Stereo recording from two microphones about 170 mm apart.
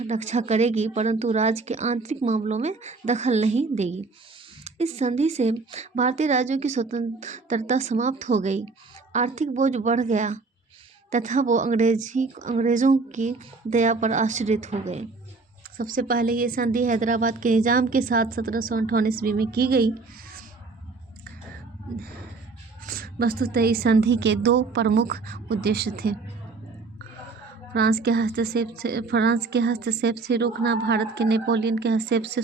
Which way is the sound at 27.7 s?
70° right (ahead or behind).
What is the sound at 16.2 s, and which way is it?
A woman's voice, 60° right (ahead or behind).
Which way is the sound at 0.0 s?
40° right (ahead or behind).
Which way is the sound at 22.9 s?
60° right (ahead or behind).